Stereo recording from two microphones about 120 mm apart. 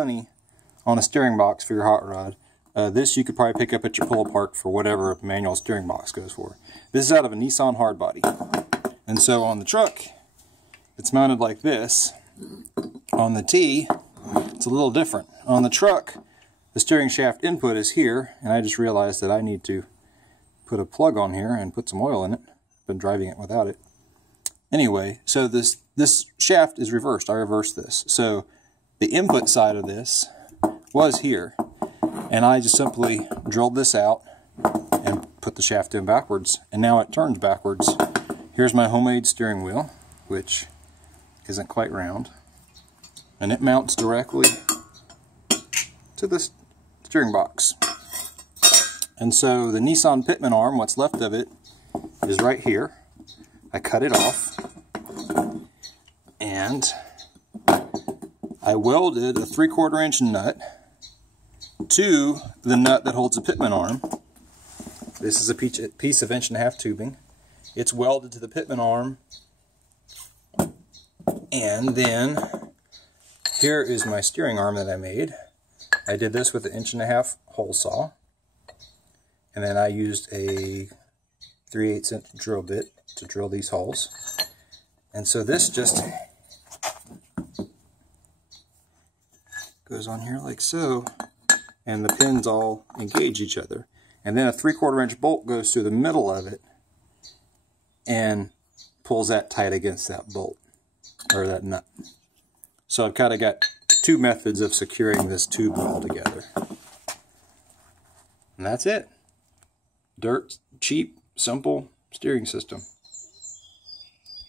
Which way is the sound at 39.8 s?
20° right (ahead or behind).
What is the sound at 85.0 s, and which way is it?
Speech, 25° right (ahead or behind).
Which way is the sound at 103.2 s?
45° right (ahead or behind).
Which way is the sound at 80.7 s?
25° right (ahead or behind).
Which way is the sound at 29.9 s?
30° right (ahead or behind).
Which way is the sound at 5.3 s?
45° right (ahead or behind).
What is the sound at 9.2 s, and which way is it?
Speech, 60° right (ahead or behind).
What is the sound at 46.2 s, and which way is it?
Speech, 35° right (ahead or behind).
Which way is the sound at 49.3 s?
20° right (ahead or behind).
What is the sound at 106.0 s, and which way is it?
Speech, 35° right (ahead or behind).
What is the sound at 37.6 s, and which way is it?
Speech, 20° right (ahead or behind).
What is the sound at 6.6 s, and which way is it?
Speech, 45° right (ahead or behind).